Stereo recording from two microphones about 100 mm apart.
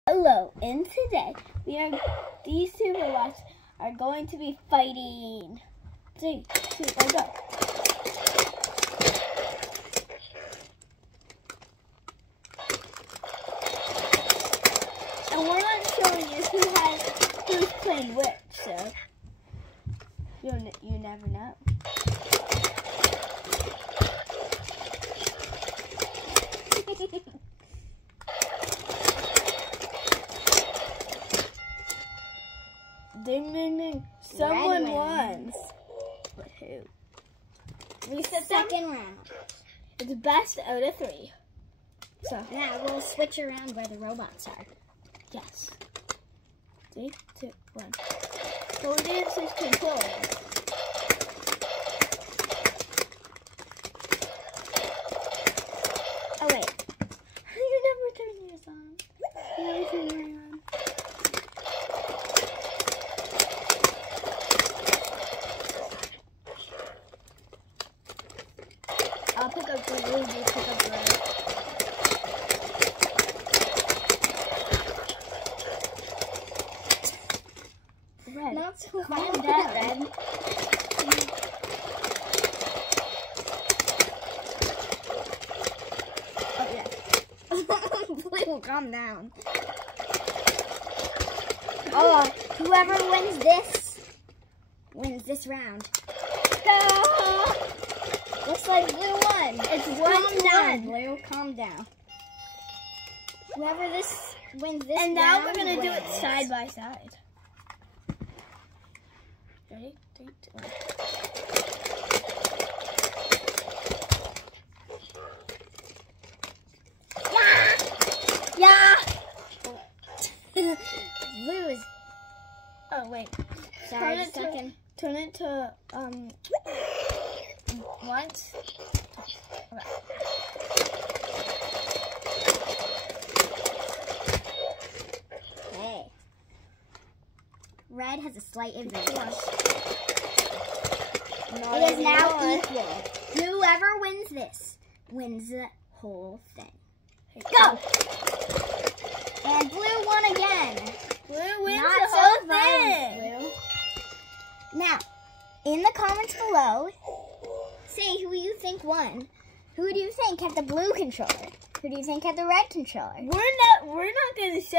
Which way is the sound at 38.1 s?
20° right (ahead or behind).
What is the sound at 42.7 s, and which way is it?
A woman's voice, 20° left (ahead or behind).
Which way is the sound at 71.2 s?
20° left (ahead or behind).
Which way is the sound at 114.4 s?
50° left (ahead or behind).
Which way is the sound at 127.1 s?
10° left (ahead or behind).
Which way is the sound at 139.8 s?
5° left (ahead or behind).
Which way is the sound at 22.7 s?
20° left (ahead or behind).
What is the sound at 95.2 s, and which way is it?
Speech, 25° right (ahead or behind).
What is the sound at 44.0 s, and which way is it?
Speech, 45° right (ahead or behind).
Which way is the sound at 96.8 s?
45° right (ahead or behind).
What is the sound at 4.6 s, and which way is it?
A child's voice, 85° right.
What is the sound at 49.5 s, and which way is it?
Speech, 5° left (ahead or behind).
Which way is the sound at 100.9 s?
40° right (ahead or behind).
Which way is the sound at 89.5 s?
20° left (ahead or behind).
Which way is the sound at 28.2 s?
15° left (ahead or behind).